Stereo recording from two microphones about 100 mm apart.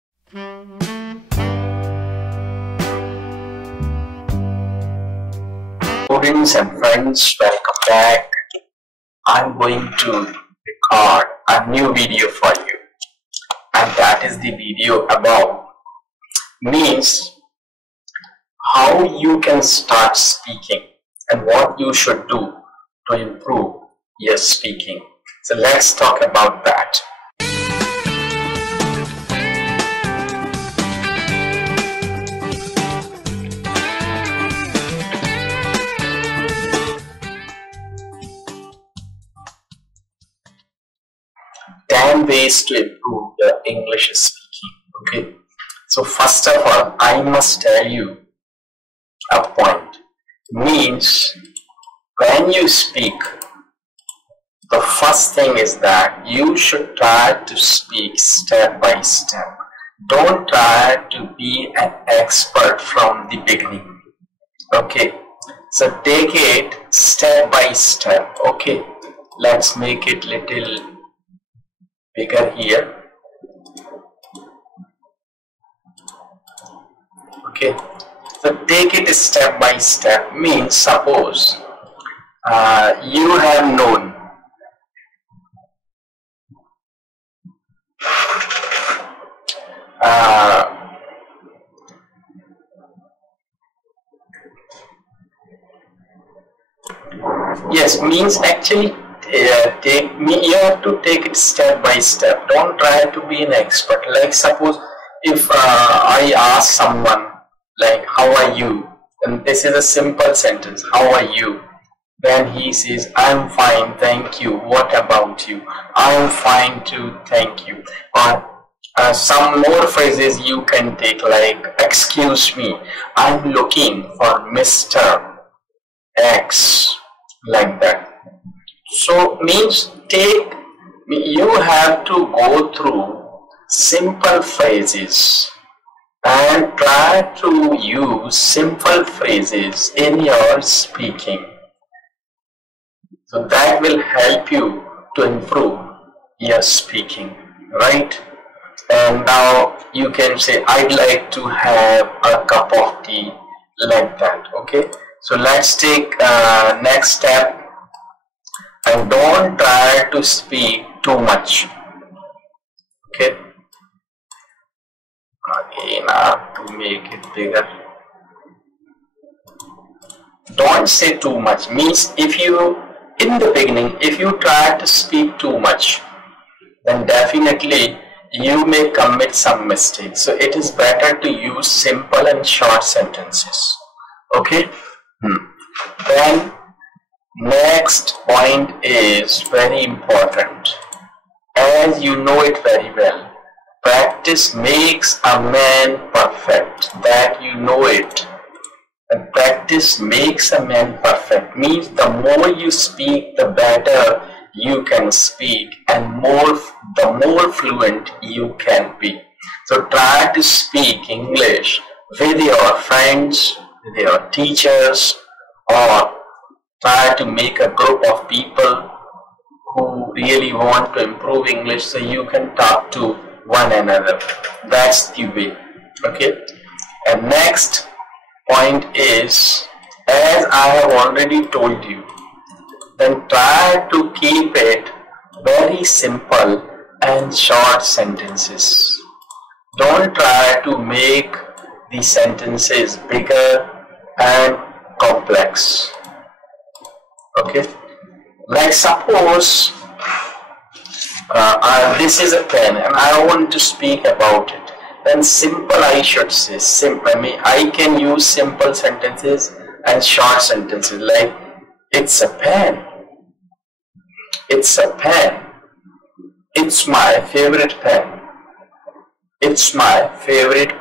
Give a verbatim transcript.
Students and friends, welcome back. I'm going to record a new video for you, and that is the video about means how you can start speaking and what you should do to improve your speaking. So let's talk about that. ten ways to improve the English speaking. Okay, so first of all, I must tell you a point. Means when you speak, the first thing is that you should try to speak step by step. Don't try to be an expert from the beginning. Okay, so take it step by step. Okay, let's make it little bigger here. Okay, so take it step by step. Means suppose uh, you have known uh, yes, means actually Uh, take me you have to take it step by step. Don't try to be an expert. Like suppose if uh, I ask someone like how are you, and this is a simple sentence, how are you, then he says I'm fine, thank you, what about you, I'm fine too, thank you. Or uh, some more phrases you can take, like excuse me, I'm looking for Mister X, like that. So means take you have to go through simple phrases and try to use simple phrases in your speaking. So that will help you to improve your speaking, right? And now you can say I'd like to have a cup of tea, like that. Okay, so let's take uh, next step. And don't try to speak too much. Okay, again I have to make it bigger. Don't say too much. Means if you in the beginning if you try to speak too much, then definitely you may commit some mistakes. So it is better to use simple and short sentences. Okay, hmm. Then next point is very important. As you know it very well, practice makes a man perfect. That you know it. And practice makes a man perfect means the more you speak, the better you can speak, and more the more fluent you can be. So try to speak English with your friends, with your teachers, or try to make a group of people who really want to improve English, so you can talk to one another. That's the way. Okay, and next point is, as I have already told you, then try to keep it very simple and short sentences. Don't try to make the sentences bigger and complex. Okay, like suppose uh, uh, this is a pen and I want to speak about it. Then simple I should say simple. I mean I can use simple sentences and short sentences, like it's a pen, it's a pen, it's my favorite pen, it's my favorite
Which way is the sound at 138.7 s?
Centre (ahead or behind).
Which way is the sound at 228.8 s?
10° right (ahead or behind).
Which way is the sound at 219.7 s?
Centre (ahead or behind).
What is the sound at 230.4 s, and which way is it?
Speech, centre (ahead or behind).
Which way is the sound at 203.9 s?
5° right (ahead or behind).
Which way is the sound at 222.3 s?
15° right (ahead or behind).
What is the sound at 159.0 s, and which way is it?
Speech, 10° right (ahead or behind).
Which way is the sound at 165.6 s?
Centre (ahead or behind).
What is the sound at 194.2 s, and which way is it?
Speech, 5° right (ahead or behind).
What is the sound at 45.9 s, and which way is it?
Speech, 5° right (ahead or behind).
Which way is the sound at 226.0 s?
5° right (ahead or behind).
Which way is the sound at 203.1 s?
5° right (ahead or behind).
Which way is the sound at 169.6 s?
15° left (ahead or behind).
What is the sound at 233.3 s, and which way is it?
Music, 10° right (ahead or behind).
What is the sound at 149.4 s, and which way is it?
Music, centre (ahead or behind).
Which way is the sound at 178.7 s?
5° right (ahead or behind).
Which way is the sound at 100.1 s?
5° right (ahead or behind).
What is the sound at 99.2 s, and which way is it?
Wail, 5° right (ahead or behind).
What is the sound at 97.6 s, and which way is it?
Speech, 5° right (ahead or behind).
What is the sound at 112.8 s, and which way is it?
Speech, 10° right (ahead or behind).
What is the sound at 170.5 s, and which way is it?
Speech, 5° right (ahead or behind).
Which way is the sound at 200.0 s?
10° right (ahead or behind).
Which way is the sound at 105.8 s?
10° right (ahead or behind).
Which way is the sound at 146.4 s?
5° right (ahead or behind).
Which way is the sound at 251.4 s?
10° right (ahead or behind).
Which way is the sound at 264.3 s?
5° right (ahead or behind).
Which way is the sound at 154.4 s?
5° right (ahead or behind).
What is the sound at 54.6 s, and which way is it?
Speech, centre (ahead or behind).